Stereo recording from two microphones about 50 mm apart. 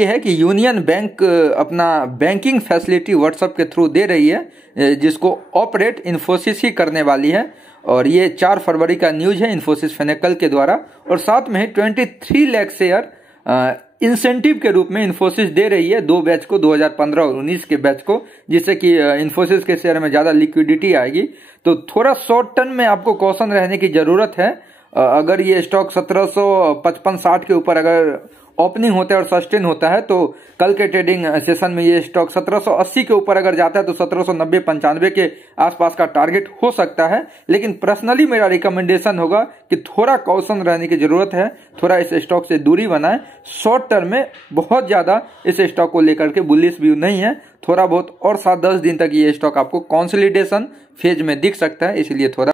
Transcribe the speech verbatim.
है कि union bank अपना बैंकिंग फैसिलिटी व्हाट्सएप के थ्रू दे रही है, जिसको ऑपरेट इन्फोसिस ही करने वाली है। और ये चार फरवरी का न्यूज है इन्फोसिस फिनेकल के द्वारा। और साथ में ही तेईस लाख शेयर इंसेंटिव के रूप में इन्फोसिस दे रही है दो बैच को, दो हज़ार पंद्रह और उन्नीस के बैच को, जिससे कि इन्फोसिस के शेयर में ज्यादा लिक्विडिटी आएगी। तो थोड़ा शॉर्ट टर्म में आपको कॉशन रहने की जरूरत है। अगर ये स्टॉक सत्रह सौ पचपन साठ के ऊपर अगर ओपनिंग होता है और सस्टेन होता है तो कल के ट्रेडिंग सेशन में ये स्टॉक सत्रह सौ अस्सी के ऊपर अगर जाता है तो सत्रह सौ नब्बे पंचानवे के आसपास का टारगेट हो सकता है। लेकिन पर्सनली मेरा रिकमेंडेशन होगा कि थोड़ा कॉशन रहने की जरूरत है, थोड़ा इस स्टॉक से दूरी बनाएं। शॉर्ट टर्म में बहुत ज्यादा इस स्टॉक को लेकर के बुलिश व्यू नहीं है, थोड़ा बहुत और सात दस दिन तक ये स्टॉक आपको कंसोलिडेशन फेज में दिख सकता है, इसलिए थोड़ा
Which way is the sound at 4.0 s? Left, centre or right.
Right.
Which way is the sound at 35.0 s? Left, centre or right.
Right.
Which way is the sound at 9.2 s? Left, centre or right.
Centre.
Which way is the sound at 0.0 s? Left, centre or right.
Right.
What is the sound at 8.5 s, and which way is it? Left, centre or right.
Speech, centre.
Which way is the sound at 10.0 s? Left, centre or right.
Right.